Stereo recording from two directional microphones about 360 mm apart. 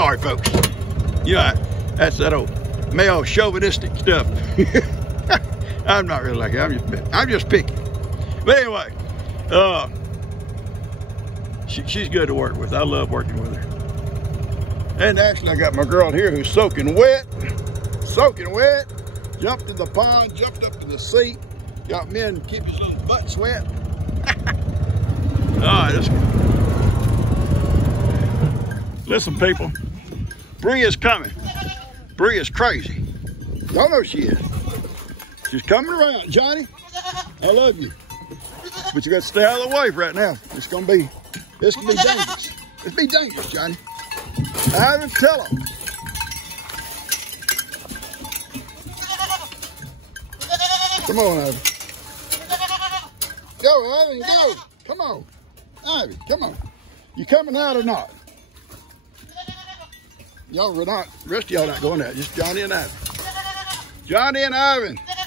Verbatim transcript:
Sorry, folks. You know, that's that old male chauvinistic stuff. I'm not really like that. I'm just, I'm just picky. But anyway, uh, she, she's good to work with. I love working with her. And actually, I got my girl here who's soaking wet. Soaking wet. Jumped in the pond, jumped up in the seat. Got men to keep his little butts wet. All right, let's go. Listen, people. Bree is coming. Bree is crazy. Y'all know she is. She's coming around. Johnny, I love you. But you got to stay out of the way right now. It's going to be, it's going to be dangerous. It's be dangerous, Johnny. I have to tell them. Come on, Ivy. Go, Ivy, go. Come on. Ivy, come on. You coming out or not? Y'all were not, the rest of y'all not going out. Just Johnny and Ivy. Johnny and Ivan.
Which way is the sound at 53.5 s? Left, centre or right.
Centre.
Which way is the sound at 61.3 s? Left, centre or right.
Centre.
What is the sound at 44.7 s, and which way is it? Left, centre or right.
Speech, centre.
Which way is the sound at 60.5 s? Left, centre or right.
Centre.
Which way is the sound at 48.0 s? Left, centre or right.
Centre.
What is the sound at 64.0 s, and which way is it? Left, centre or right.
Speech, centre.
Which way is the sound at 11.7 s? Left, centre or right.
Centre.